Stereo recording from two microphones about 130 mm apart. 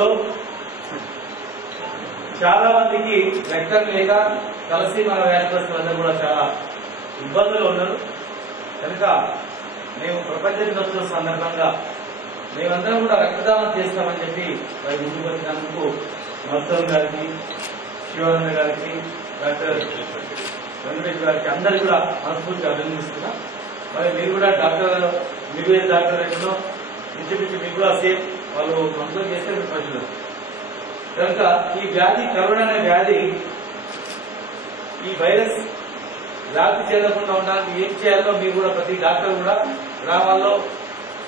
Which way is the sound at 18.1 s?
25° right (ahead or behind).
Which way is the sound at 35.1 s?
20° right (ahead or behind).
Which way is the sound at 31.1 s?
20° right (ahead or behind).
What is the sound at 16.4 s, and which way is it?
Speech, 20° right (ahead or behind).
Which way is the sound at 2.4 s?
20° right (ahead or behind).